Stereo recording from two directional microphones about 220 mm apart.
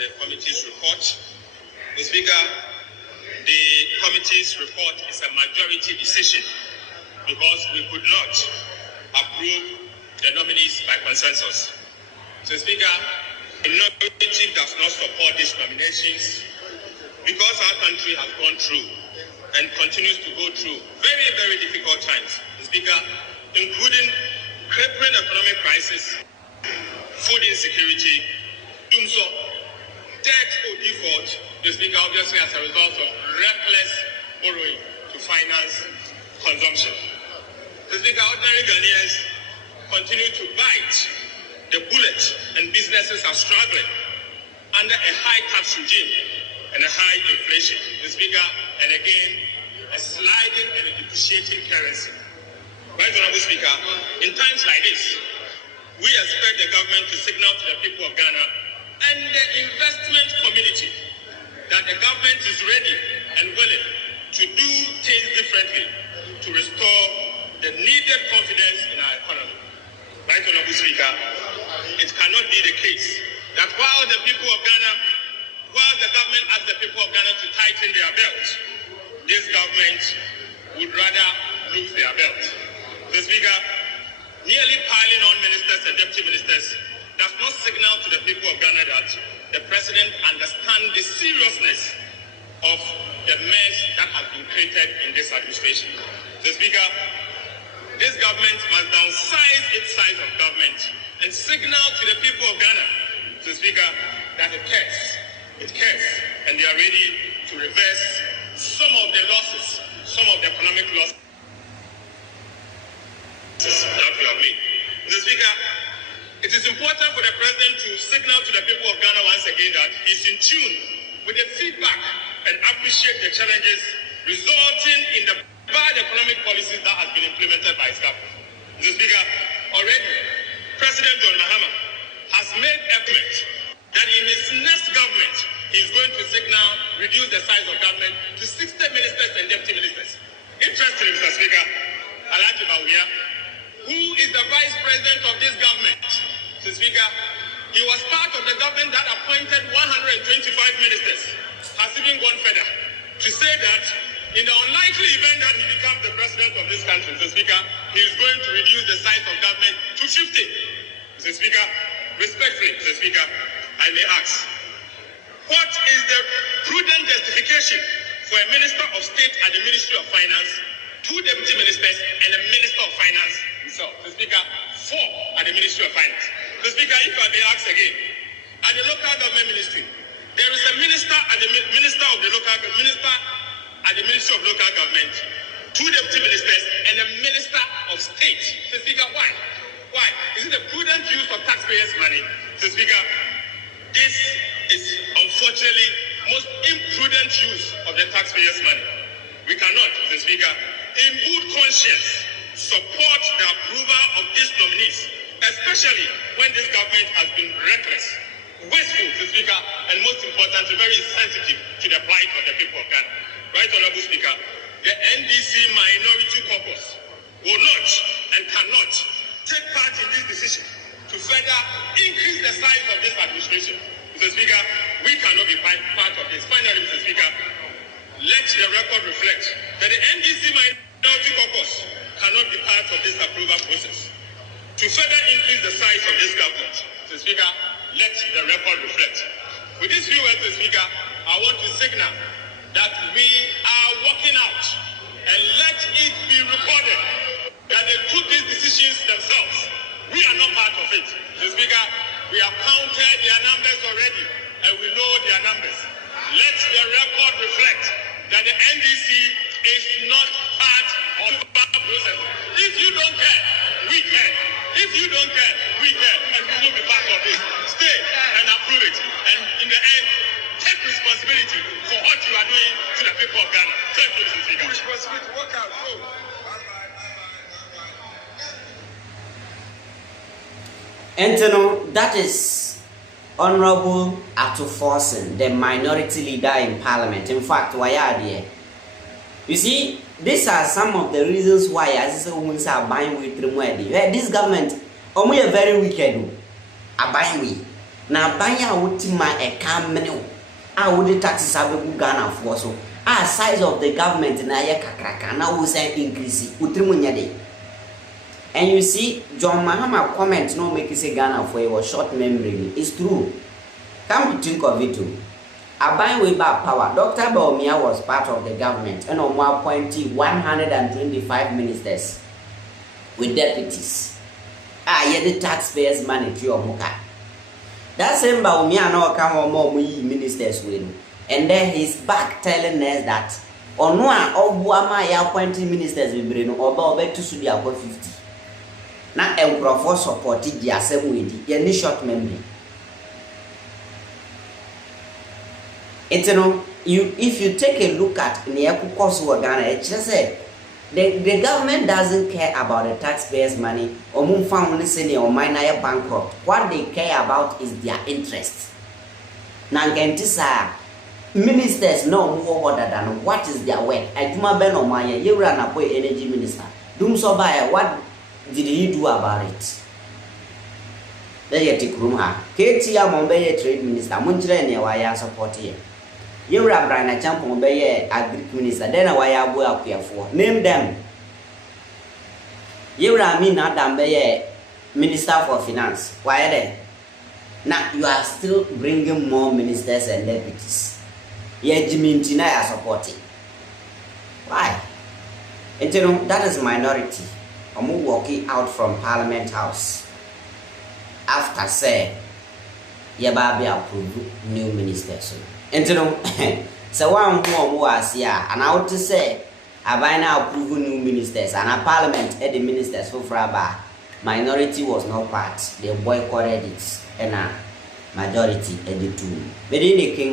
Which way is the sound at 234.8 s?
25° left (ahead or behind).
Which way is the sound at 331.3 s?
Centre (ahead or behind).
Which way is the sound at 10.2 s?
25° left (ahead or behind).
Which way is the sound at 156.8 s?
30° left (ahead or behind).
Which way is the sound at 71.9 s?
30° left (ahead or behind).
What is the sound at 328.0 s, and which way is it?
Speech, centre (ahead or behind).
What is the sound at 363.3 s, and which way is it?
A woman's voice, centre (ahead or behind).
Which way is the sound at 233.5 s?
25° left (ahead or behind).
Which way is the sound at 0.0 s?
25° left (ahead or behind).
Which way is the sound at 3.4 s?
35° left (ahead or behind).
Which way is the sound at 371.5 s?
Centre (ahead or behind).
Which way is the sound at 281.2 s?
Centre (ahead or behind).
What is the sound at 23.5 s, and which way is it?
A man's voice, 30° left (ahead or behind).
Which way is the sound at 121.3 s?
25° left (ahead or behind).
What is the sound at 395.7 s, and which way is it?
A man's voice, centre (ahead or behind).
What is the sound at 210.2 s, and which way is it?
A man's voice, 30° left (ahead or behind).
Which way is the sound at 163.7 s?
30° left (ahead or behind).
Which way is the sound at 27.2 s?
30° left (ahead or behind).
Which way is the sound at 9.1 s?
35° left (ahead or behind).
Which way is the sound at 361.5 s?
5° right (ahead or behind).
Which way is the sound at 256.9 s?
25° left (ahead or behind).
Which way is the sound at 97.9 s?
25° left (ahead or behind).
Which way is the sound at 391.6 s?
Centre (ahead or behind).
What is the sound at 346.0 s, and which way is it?
Speech, centre (ahead or behind).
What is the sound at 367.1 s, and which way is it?
A woman's voice, 5° right (ahead or behind).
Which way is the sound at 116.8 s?
25° left (ahead or behind).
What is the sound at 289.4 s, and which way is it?
Speech, centre (ahead or behind).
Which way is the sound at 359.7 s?
Centre (ahead or behind).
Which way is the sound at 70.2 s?
20° left (ahead or behind).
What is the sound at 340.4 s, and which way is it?
Speech, centre (ahead or behind).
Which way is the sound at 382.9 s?
Centre (ahead or behind).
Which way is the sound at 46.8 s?
30° left (ahead or behind).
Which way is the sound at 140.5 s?
20° left (ahead or behind).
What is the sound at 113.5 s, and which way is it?
A man's voice, 30° left (ahead or behind).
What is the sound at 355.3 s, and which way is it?
A woman's voice, centre (ahead or behind).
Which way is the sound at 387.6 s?
Centre (ahead or behind).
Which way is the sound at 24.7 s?
30° left (ahead or behind).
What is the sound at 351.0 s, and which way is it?
A woman's voice, centre (ahead or behind).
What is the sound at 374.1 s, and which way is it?
A man's voice, centre (ahead or behind).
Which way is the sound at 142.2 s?
25° left (ahead or behind).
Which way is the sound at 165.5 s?
30° left (ahead or behind).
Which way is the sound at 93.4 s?
25° left (ahead or behind).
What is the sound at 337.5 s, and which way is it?
Speech, 5° right (ahead or behind).